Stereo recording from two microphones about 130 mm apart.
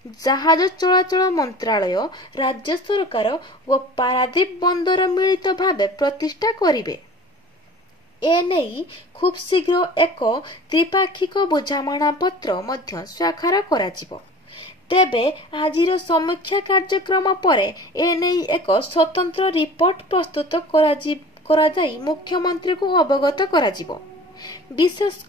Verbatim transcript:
ଜାହାଜ ଚଳାଚଳ ମନ୍ତ୍ରାଳୟ ରାଜ୍ୟ ସରକାର ଓ ପାରାଦୀପ ବନ୍ଦର ମିଳିତ ଭାବେ ପ୍ରତିଷ୍ଠା କରିବେ। ଏନେଇ ଖୁବ୍ ଶୀଘ୍ର ଏକ ତ୍ରିପାକ୍ଷିକ ବୁଝାମଣା ପତ୍ର ମଧ୍ୟ ସ୍ୱାକ୍ଷର କରାଯିବ। ତେବେ ଆଜିର ସମୀକ୍ଷା କାର୍ଯ୍ୟକ୍ରମ ପରେ ଏନେଇ ଏକ ସ୍ୱତନ୍ତ୍ର ରିପୋର୍ଟ ପ୍ରସ୍ତୁତ କରାଯାଇ ମୁଖ୍ୟମନ୍ତ୍ରୀଙ୍କୁ ଅବଗତ କରାଯିବ। ବିଶେଷ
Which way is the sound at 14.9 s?
45° left (ahead or behind).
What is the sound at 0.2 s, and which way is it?
A woman's voice, 30° left (ahead or behind).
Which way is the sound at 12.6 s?
30° left (ahead or behind).